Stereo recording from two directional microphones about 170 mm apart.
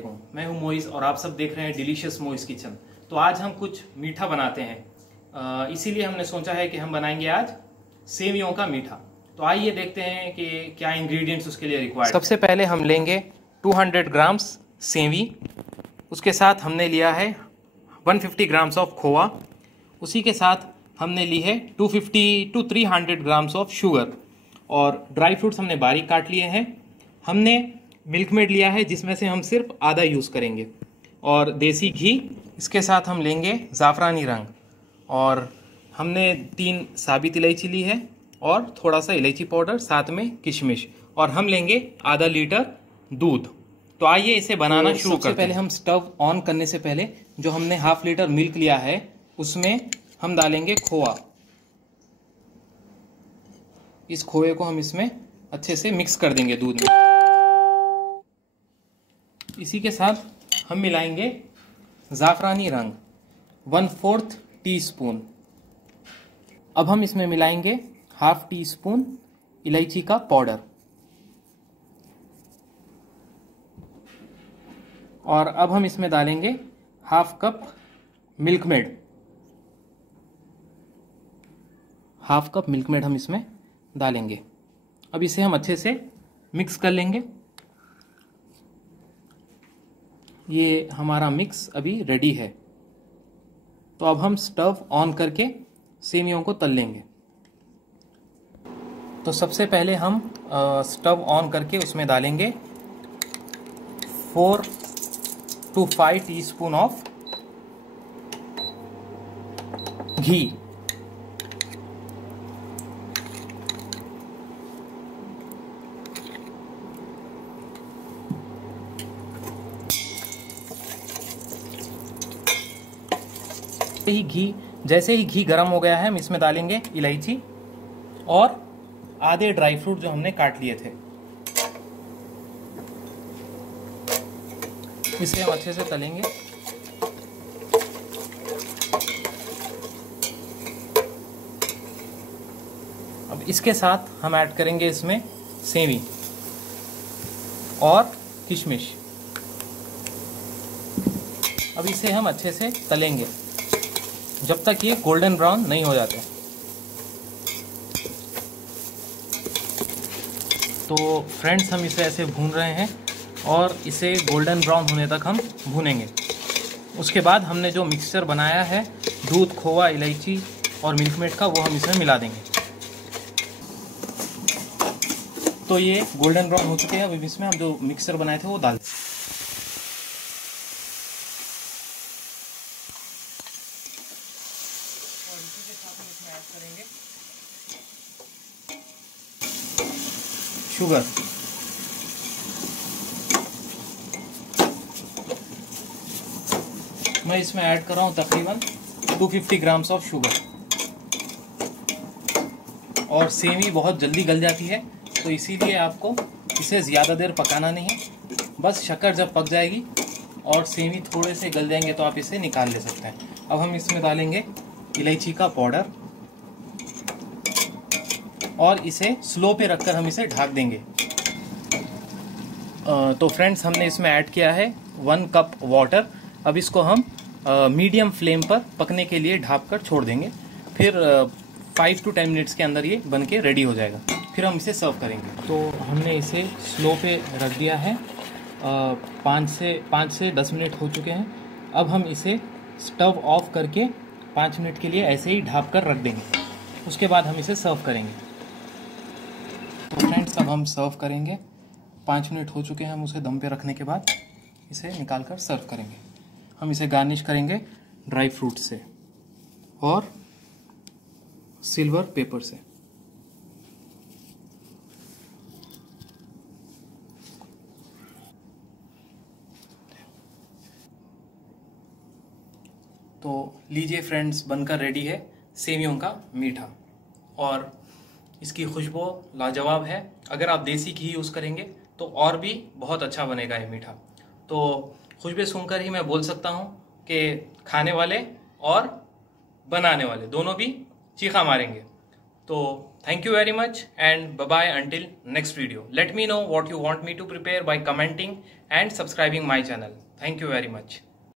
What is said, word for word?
मैं हूं मोइज और आप सब देख रहे हैं डिलीशियस मोइज किचन। तो आज हम कुछ मीठा बनाते हैं, इसीलिए हमने सोचा है कि हम बनाएंगे आज सेवियों का मीठा। तो आइए देखते हैं कि क्या इंग्रेडिएंट्स उसके लिए रिक्वायर्ड। सबसे पहले हम लेंगे दो सौ ग्राम्स सेवी, उसके साथ हमने लिया है एक सौ पचास ग्राम्स ऑफ खोआ, उसी के साथ हमने ली है दो सौ पचास टू तीन सौ ग्राम्स ऑफ शुगर और ड्राई फ्रूट्स हमने बारीक काट लिए हैं। हमने मिल्क मेड लिया है जिसमें से हम सिर्फ आधा यूज़ करेंगे और देसी घी। इसके साथ हम लेंगे ज़ाफ़रानी रंग और हमने तीन साबित इलायची ली है और थोड़ा सा इलायची पाउडर, साथ में किशमिश, और हम लेंगे आधा लीटर दूध। तो आइए इसे बनाना तो शुरू करते हैं। पहले हम स्टव ऑन करने से पहले जो हमने हाफ लीटर मिल्क लिया है उसमें हम डालेंगे खोआ। इस खोए को हम इसमें अच्छे से मिक्स कर देंगे दूध में। इसी के साथ हम मिलाएंगे ज़ाफ़रानी रंग वन फोर्थ टी स्पून। अब हम इसमें मिलाएंगे हाफ टी स्पून इलायची का पाउडर और अब हम इसमें डालेंगे half cup milk made. Half cup milk made हम इसमें डालेंगे। अब इसे हम अच्छे से मिक्स कर लेंगे। ये हमारा मिक्स अभी रेडी है। तो अब हम स्टव ऑन करके सेवियों को तल लेंगे। तो सबसे पहले हम आ, स्टव ऑन करके उसमें डालेंगे four to five teaspoon of घी। ही घी जैसे ही घी गर्म हो गया है हम इसमें डालेंगे इलायची और आधे ड्राई फ्रूट जो हमने काट लिए थे। इसे हम अच्छे से तलेंगे। अब इसके साथ हम ऐड करेंगे इसमें सेवी और किशमिश। अब इसे हम अच्छे से तलेंगे जब तक ये गोल्डन ब्राउन नहीं हो जाते। तो फ्रेंड्स हम इसे ऐसे भून रहे हैं और इसे गोल्डन ब्राउन होने तक हम भूनेंगे। उसके बाद हमने जो मिक्सचर बनाया है दूध, खोवा, इलायची और मिल्क मेड का, वो हम इसमें मिला देंगे। तो ये गोल्डन ब्राउन हो चुके हैं। अब इसमें हम जो मिक्सचर बनाए थे वो डाल दें। और इसी के साथ हम इसमें ऐड करेंगे शुगर। मैं इसमें ऐड कर रहा हूँ तकरीबन दो सौ पचास ग्राम्स ऑफ शुगर। और सेमी बहुत जल्दी गल जाती है, तो इसीलिए आपको इसे ज़्यादा देर पकाना नहीं है। बस शक्कर जब पक जाएगी और सेमी थोड़े से गल जाएंगे तो आप इसे निकाल ले सकते हैं। अब हम इसमें डालेंगे इलायची का पाउडर और इसे स्लो पे रखकर हम इसे ढक देंगे। तो फ्रेंड्स हमने इसमें ऐड किया है वन कप वाटर। अब इसको हम मीडियम फ्लेम पर पकने के लिए ढक कर छोड़ देंगे। फिर फाइव टू टेन मिनट्स के अंदर ये बन के रेडी हो जाएगा। फिर हम इसे सर्व करेंगे। तो हमने इसे स्लो पे रख दिया है। पाँच से पाँच से दस मिनट हो चुके हैं। अब हम इसे स्टव ऑफ करके पाँच मिनट के लिए ऐसे ही ढक कर रख देंगे। उसके बाद हम इसे सर्व करेंगे। तो फ्रेंड्स अब हम सर्व करेंगे। पाँच मिनट हो चुके हैं। हम उसे दम पे रखने के बाद इसे निकाल कर सर्व करेंगे। हम इसे गार्निश करेंगे ड्राई फ्रूट से और सिल्वर पेपर से। तो लीजिए फ्रेंड्स, बनकर रेडी है सेवियों का मीठा और इसकी खुशबू लाजवाब है। अगर आप देसी घी यूज़ करेंगे तो और भी बहुत अच्छा बनेगा ये मीठा। तो खुशबू सुनकर ही मैं बोल सकता हूँ कि खाने वाले और बनाने वाले दोनों भी चीखा मारेंगे। तो thank you very much and bye bye until next video. Let me know what you want me to prepare by commenting and subscribing my channel. Thank you very much.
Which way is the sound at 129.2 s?
45° right (ahead or behind).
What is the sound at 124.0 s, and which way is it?
Speech, 20° right (ahead or behind).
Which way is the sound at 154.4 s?
25° right (ahead or behind).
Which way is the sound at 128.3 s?
30° right (ahead or behind).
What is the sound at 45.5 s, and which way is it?
Speech, 15° right (ahead or behind).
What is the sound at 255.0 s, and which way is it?
Speech, 15° right (ahead or behind).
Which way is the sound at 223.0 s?
45° right (ahead or behind).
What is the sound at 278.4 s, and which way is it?
Speech, centre (ahead or behind).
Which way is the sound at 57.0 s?
75° right (ahead or behind).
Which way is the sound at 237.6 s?
30° right (ahead or behind).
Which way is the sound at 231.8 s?
45° right (ahead or behind).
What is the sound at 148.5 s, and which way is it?
Speech, 25° right (ahead or behind).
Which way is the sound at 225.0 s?
40° right (ahead or behind).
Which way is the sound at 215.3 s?
40° left (ahead or behind).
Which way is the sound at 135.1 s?
20° right (ahead or behind).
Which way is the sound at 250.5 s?
25° right (ahead or behind).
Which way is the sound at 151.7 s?
25° right (ahead or behind).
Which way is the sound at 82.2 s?
30° right (ahead or behind).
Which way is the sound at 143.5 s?
10° right (ahead or behind).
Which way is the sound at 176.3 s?
50° left (ahead or behind).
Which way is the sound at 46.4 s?
15° right (ahead or behind).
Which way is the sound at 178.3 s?
45° left (ahead or behind).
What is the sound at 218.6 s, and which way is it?
Speech, 55° left (ahead or behind).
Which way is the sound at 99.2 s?
20° right (ahead or behind).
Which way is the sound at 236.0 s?
30° right (ahead or behind).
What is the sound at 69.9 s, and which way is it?
Speech, 25° right (ahead or behind).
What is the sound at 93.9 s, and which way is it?
Speech, 20° right (ahead or behind).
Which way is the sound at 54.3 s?
15° right (ahead or behind).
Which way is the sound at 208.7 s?
60° left (ahead or behind).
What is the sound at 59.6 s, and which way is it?
Speech, 10° left (ahead or behind).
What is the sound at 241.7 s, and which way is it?
Speech, 30° right (ahead or behind).